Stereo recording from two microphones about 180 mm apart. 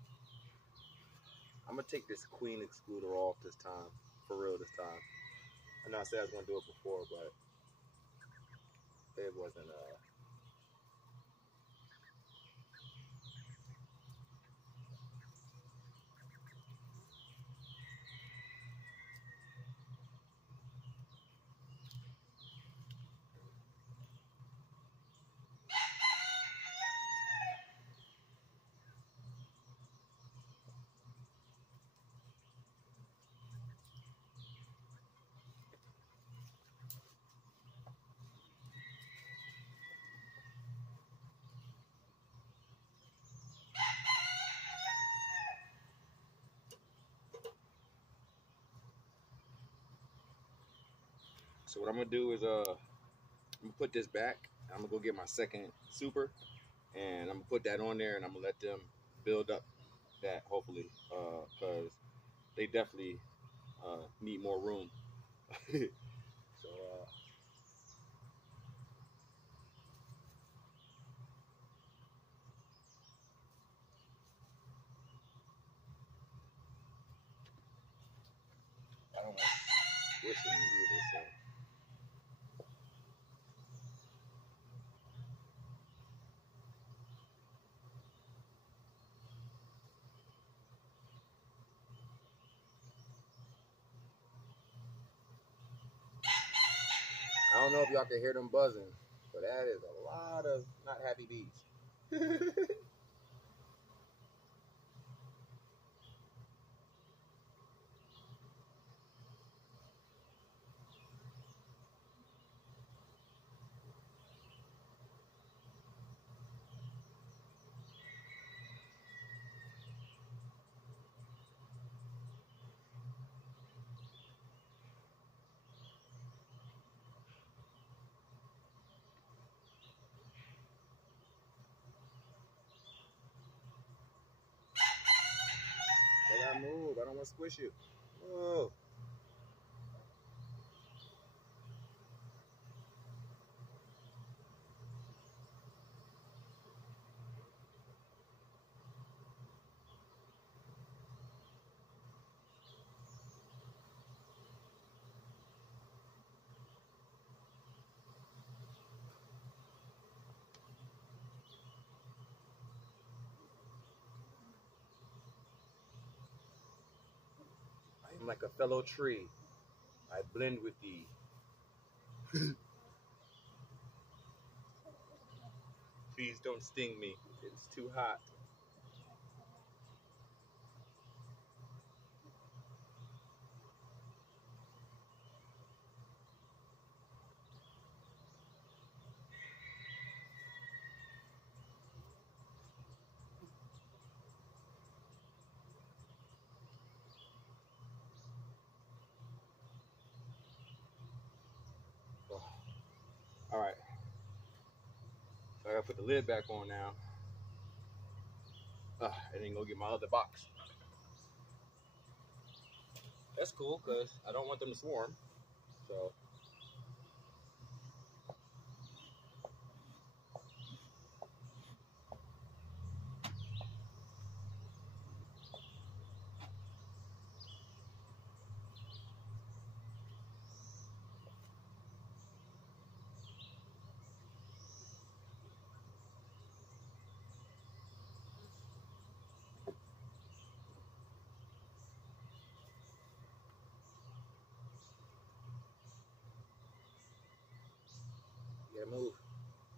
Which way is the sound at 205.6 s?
Centre (ahead or behind).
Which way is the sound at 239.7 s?
20° right (ahead or behind).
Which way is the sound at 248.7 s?
20° right (ahead or behind).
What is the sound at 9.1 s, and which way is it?
Speech, 15° right (ahead or behind).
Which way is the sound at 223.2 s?
35° right (ahead or behind).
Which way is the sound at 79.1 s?
35° right (ahead or behind).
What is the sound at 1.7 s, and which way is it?
Speech, 10° right (ahead or behind).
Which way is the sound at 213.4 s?
30° right (ahead or behind).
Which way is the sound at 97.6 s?
20° right (ahead or behind).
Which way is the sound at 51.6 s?
5° right (ahead or behind).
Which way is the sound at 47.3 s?
35° right (ahead or behind).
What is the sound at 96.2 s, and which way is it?
Crowing, 30° right (ahead or behind).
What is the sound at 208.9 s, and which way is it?
Speech, centre (ahead or behind).